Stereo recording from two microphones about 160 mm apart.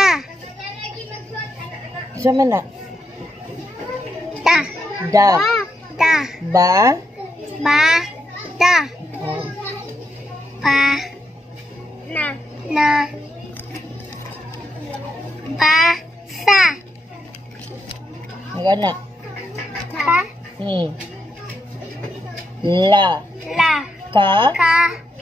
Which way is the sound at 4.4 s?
5° right (ahead or behind).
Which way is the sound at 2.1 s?
20° right (ahead or behind).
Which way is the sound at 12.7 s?
5° right (ahead or behind).